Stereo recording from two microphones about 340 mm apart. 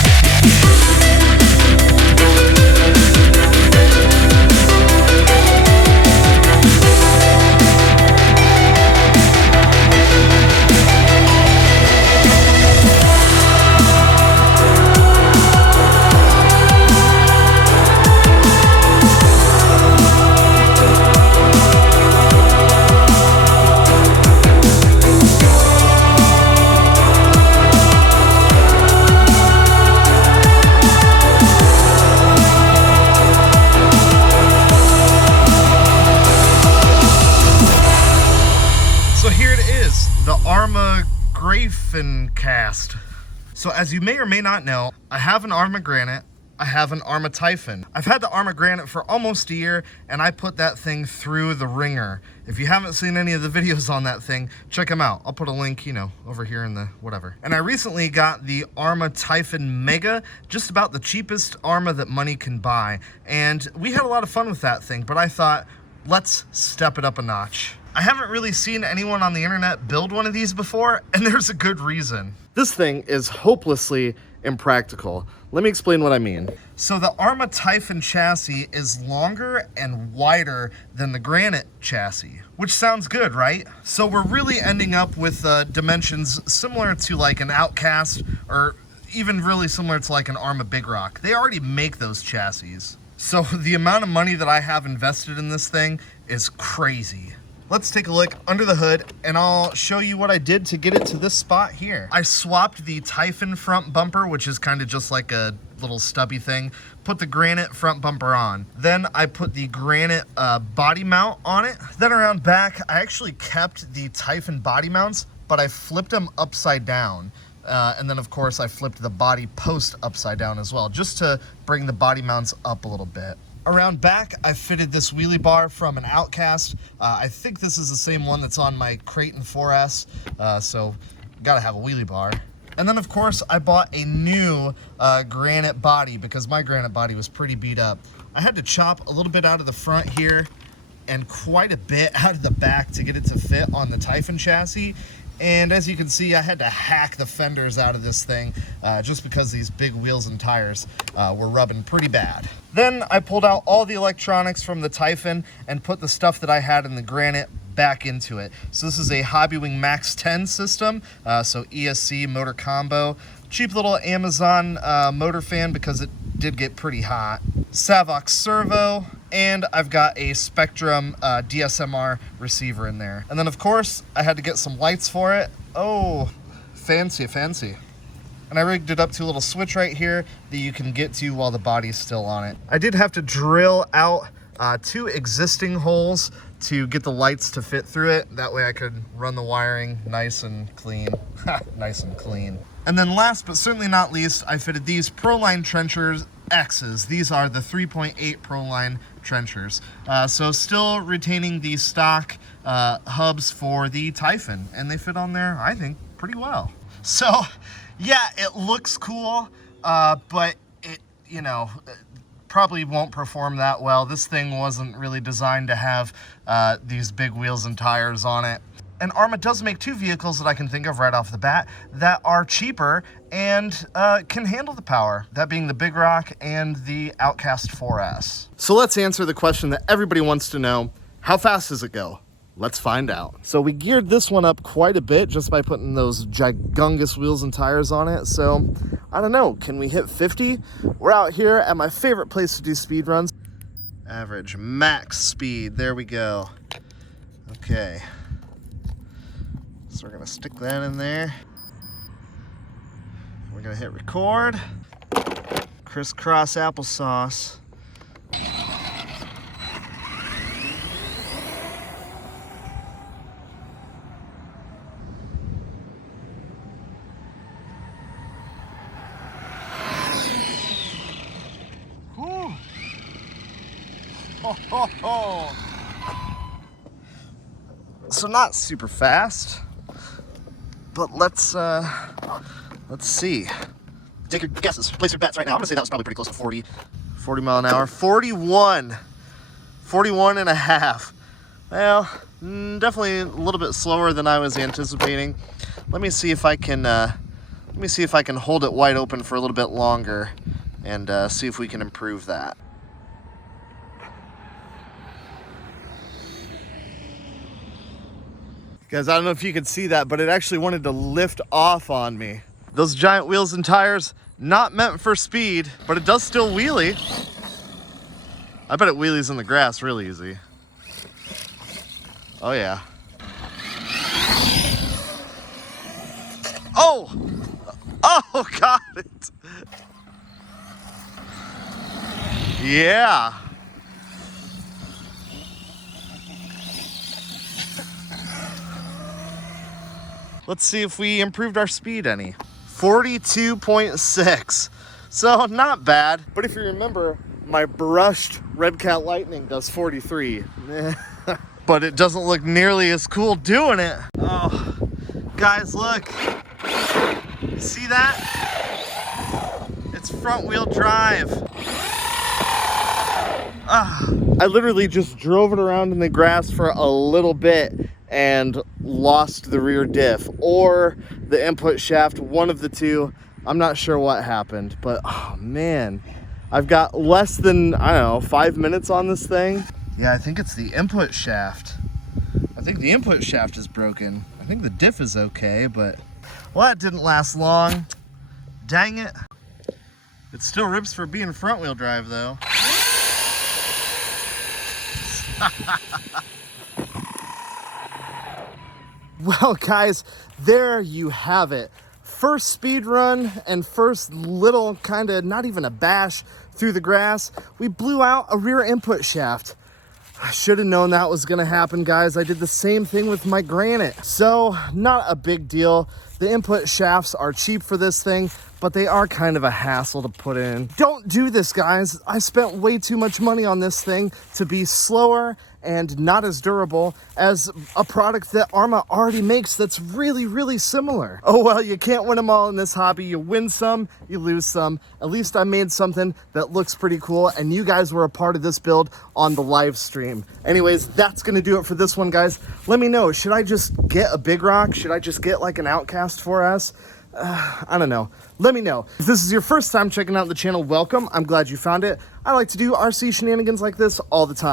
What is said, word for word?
Cast. So as you may or may not know, I have an Arrma Granite, I have an Arrma Typhon. I've had the Arrma Granite for almost a year, and I put that thing through the ringer. If you haven't seen any of the videos on that thing, check them out. I'll put a link, you know, over here in the whatever. And I recently got the Arrma Typhon Mega, just about the cheapest Arrma that money can buy. And we had a lot of fun with that thing, but I thought, let's step it up a notch. I haven't really seen anyone on the internet build one of these before, and there's a good reason. This thing is hopelessly impractical. Let me explain what I mean. So the Arrma Typhon chassis is longer and wider than the Granite chassis, which sounds good, right? So we're really ending up with uh, dimensions similar to like an Outcast, or even really similar to like an Arrma Big Rock. They already make those chassis. So the amount of money that I have invested in this thing is crazy. Let's take a look under the hood, and I'll show you what I did to get it to this spot here. I swapped the Typhon front bumper, which is kind of just like a little stubby thing, put the Granite front bumper on. Then I put the Granite uh, body mount on it. Then around back, I actually kept the Typhon body mounts, but I flipped them upside down. Uh, and then of course I flipped the body post upside down as well, just to bring the body mounts up a little bit. Around back, I fitted this wheelie bar from an Outcast. Uh, I think this is the same one that's on my Kraton four S, uh, so gotta have a wheelie bar. And then of course, I bought a new uh, Granite body because my Granite body was pretty beat up. I had to chop a little bit out of the front here and quite a bit out of the back to get it to fit on the Typhon chassis. And as you can see, I had to hack the fenders out of this thing uh, just because these big wheels and tires uh, were rubbing pretty bad. Then I pulled out all the electronics from the Typhon and put the stuff that I had in the Granite back into it. So this is a Hobbywing Max ten system, uh, so E S C motor combo. Cheap little Amazon uh, motor fan because it did get pretty hot. Savox servo, and I've got a Spektrum uh, D S M R receiver in there. And then of course, I had to get some lights for it. Oh, fancy, fancy. And I rigged it up to a little switch right here that you can get to while the body's still on it. I did have to drill out uh, two existing holes to get the lights to fit through it. That way I could run the wiring nice and clean. Nice and clean. And then last but certainly not least, I fitted these Proline Trenchers X's. These are the three point eight Proline trenchers. Uh, so still retaining the stock uh, hubs for the Typhon, and they fit on there, I think, pretty well. So yeah, it looks cool, uh, but it, you know, probably won't perform that well. This thing wasn't really designed to have uh, these big wheels and tires on it. And Arrma does make two vehicles that I can think of right off the bat that are cheaper and uh, can handle the power, that being the Big Rock and the Outcast four S. So let's answer the question that everybody wants to know. How fast does it go? Let's find out. So we geared this one up quite a bit just by putting those gigungous wheels and tires on it. So I don't know, can we hit fifty? We're out here at my favorite place to do speed runs. Average max speed, there we go. Okay, so we're gonna stick that in there. We're gonna hit record. Crisscross applesauce. Whew. Ho, ho, ho. So not super fast, but let's uh, let's see. Take your guesses, place your bets right now. I'm gonna say that was probably pretty close to forty, forty mile an hour. forty-one, forty-one and a half. Well, definitely a little bit slower than I was anticipating. Let me see if I can, uh, let me see if I can hold it wide open for a little bit longer and uh, see if we can improve that. Guys, I don't know if you could see that, but it actually wanted to lift off on me. Those giant wheels and tires, not meant for speed, but it does still wheelie. I bet it wheelies in the grass real easy. Oh yeah. Oh! Oh, got it! Yeah. Let's see if we improved our speed any. forty-two point six. So not bad. But if you remember, my brushed Redcat Lightning does forty-three. But it doesn't look nearly as cool doing it. Oh, guys, look. You see that? It's front wheel drive. Ah, I literally just drove it around in the grass for a little bit and lost the rear diff or the input shaft, one of the two. I'm not sure what happened, but oh man, I've got less than, I don't know, five minutes on this thing. Yeah, I think it's the input shaft. I think the input shaft is broken. I think the diff is okay, but well, that didn't last long. Dang it. It still rips for being front wheel drive though. Well, guys, there you have it. First speed run and first little kind of not even a bash through the grass. We blew out a rear input shaft. I should have known that was going to happen, guys. I did the same thing with my Granite. So not a big deal. The input shafts are cheap for this thing, but they are kind of a hassle to put in. Don't do this, guys. I spent way too much money on this thing to be slower and not as durable as a product that Arrma already makes that's really, really similar. Oh, well, you can't win them all in this hobby. You win some, you lose some. At least I made something that looks pretty cool, and you guys were a part of this build on the live stream. Anyways, that's gonna do it for this one, guys. Let me know, should I just get a Big Rock? Should I just get like an Outcast four S? Uh, I don't know. Let me know. If this is your first time checking out the channel, welcome. I'm glad you found it. I like to do R C shenanigans like this all the time.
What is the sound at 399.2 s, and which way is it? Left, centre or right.
Speech, centre.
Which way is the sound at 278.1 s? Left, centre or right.
Centre.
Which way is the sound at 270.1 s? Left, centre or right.
Right.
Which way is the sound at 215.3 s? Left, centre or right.
Centre.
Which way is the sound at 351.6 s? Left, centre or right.
Centre.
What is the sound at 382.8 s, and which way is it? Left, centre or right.
Speech, centre.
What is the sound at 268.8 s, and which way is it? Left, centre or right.
Vehicle, centre.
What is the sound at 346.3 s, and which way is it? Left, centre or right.
Speech, centre.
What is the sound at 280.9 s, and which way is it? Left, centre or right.
Speech, centre.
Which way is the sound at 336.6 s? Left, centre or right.
Centre.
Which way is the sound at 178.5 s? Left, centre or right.
Centre.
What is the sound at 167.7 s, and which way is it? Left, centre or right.
Speech, centre.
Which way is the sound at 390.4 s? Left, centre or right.
Centre.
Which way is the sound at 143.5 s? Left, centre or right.
Left.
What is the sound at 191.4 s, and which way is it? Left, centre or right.
A man's voice, centre.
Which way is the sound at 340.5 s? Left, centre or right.
Centre.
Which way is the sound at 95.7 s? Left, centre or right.
Centre.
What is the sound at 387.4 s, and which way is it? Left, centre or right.
Speech, centre.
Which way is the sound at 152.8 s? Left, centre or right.
Centre.